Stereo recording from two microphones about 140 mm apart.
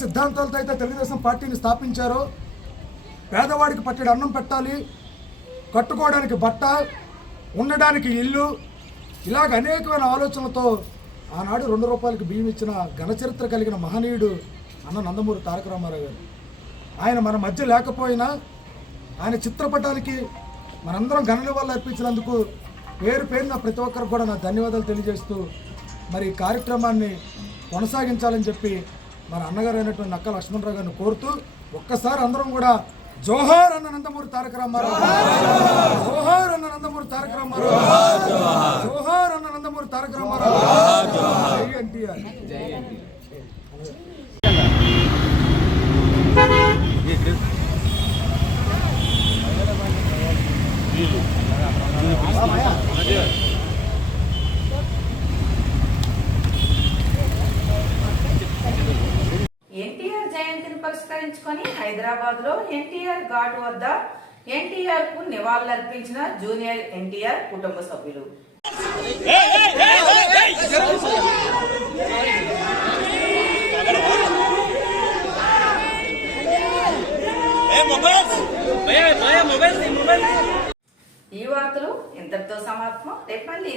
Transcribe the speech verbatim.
సిద్ధాంతాలతో అయితే తెలుగుదేశం పార్టీని స్థాపించారో, పేదవాడికి పట్టెడు అన్నం పెట్టాలి, కట్టుకోవడానికి బట్ట, ఉండడానికి ఇల్లు, ఇలాగ అనేకమైన ఆలోచనలతో ఆనాడు రెండు రూపాయలకి బియ్యం ఇచ్చిన ఘనచరిత్ర కలిగిన మహనీయుడు అన్న నందమూరి తారక రామారావు గారు. ఆయన మన మధ్య లేకపోయినా ఆయన చిత్రపటానికి మనందరం ఘన నివాళులు అర్పించినందుకు పేరు పేరున ప్రతి ఒక్కరికి కూడా నా ధన్యవాదాలు తెలియజేస్తూ మరి ఈ కార్యక్రమాన్ని కొనసాగించాలని చెప్పి మన అన్నగారు అయినటువంటి నక్క లక్ష్మణరావు గారిని కోరుతూ ఒక్కసారి అందరం కూడా జోహార్ అన్న నందమూరి తారక రామారావు, జోహార్ అన్న నందమూరి తారక రామారావు, జోహార్ అన్న నందమూరి తారక రామారావు, జై ఎన్టీఆర్. ఎన్టీఆర్ జయంతిని పురస్కరించుకొని హైదరాబాద్ లో ఎన్టీఆర్ ఘాట్ వద్ద ఎన్టీఆర్ కు నివాళులర్పించిన జూనియర్ ఎన్టీఆర్ కుటుంబ సభ్యులు. ఈ వార్తలు ఇంతటితో సమాప్తం. రేపు మళ్ళీ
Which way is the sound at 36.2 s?
35° left (ahead or behind).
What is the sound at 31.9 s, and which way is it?
A man's voice, 35° left (ahead or behind).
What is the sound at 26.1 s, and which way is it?
A man's voice, 30° left (ahead or behind).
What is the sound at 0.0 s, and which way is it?
Speech, 30° left (ahead or behind).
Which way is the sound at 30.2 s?
35° left (ahead or behind).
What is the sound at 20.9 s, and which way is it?
A man's voice, 30° left (ahead or behind).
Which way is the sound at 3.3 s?
20° left (ahead or behind).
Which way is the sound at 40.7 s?
Centre (ahead or behind).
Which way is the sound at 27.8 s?
30° left (ahead or behind).